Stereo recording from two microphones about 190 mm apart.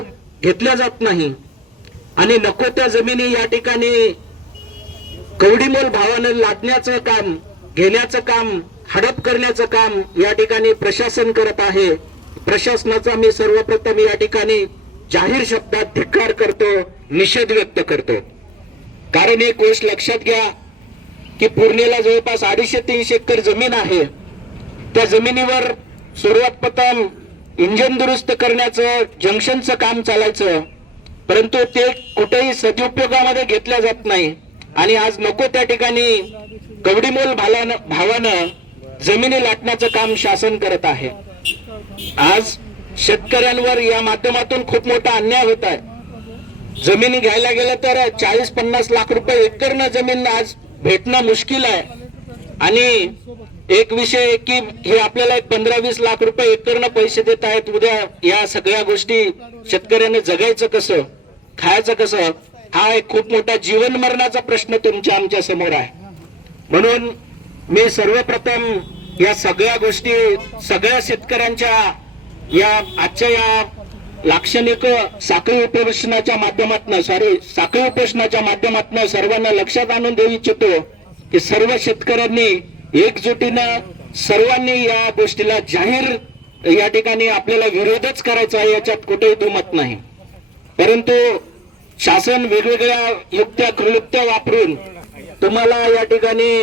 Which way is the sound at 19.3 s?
60° right (ahead or behind).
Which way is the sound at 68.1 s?
65° right (ahead or behind).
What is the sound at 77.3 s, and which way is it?
A man's voice, 60° right (ahead or behind).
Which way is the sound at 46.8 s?
65° right (ahead or behind).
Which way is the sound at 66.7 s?
40° right (ahead or behind).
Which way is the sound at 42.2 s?
65° right (ahead or behind).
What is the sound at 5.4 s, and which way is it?
A man's voice, 60° right (ahead or behind).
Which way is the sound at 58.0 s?
65° right (ahead or behind).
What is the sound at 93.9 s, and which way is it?
A man's voice, 55° right (ahead or behind).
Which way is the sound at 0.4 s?
60° right (ahead or behind).